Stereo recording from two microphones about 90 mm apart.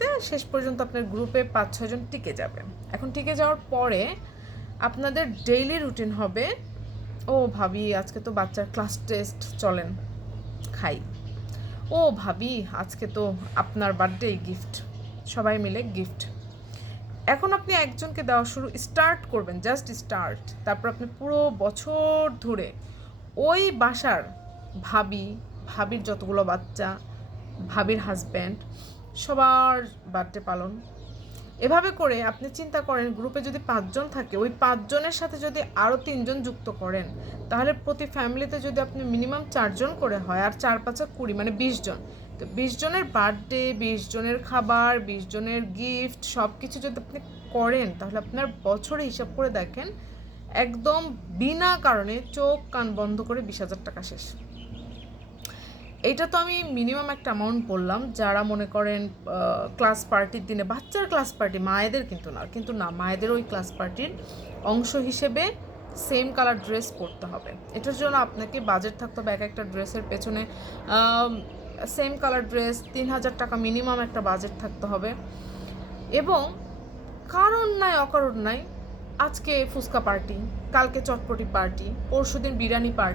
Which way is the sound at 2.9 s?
45° right (ahead or behind).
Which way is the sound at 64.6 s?
40° right (ahead or behind).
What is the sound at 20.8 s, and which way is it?
Speech, 35° right (ahead or behind).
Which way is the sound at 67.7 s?
40° right (ahead or behind).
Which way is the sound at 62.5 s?
40° right (ahead or behind).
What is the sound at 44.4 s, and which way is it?
Speech, 30° right (ahead or behind).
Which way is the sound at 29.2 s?
45° right (ahead or behind).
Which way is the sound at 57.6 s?
30° right (ahead or behind).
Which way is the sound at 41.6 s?
40° right (ahead or behind).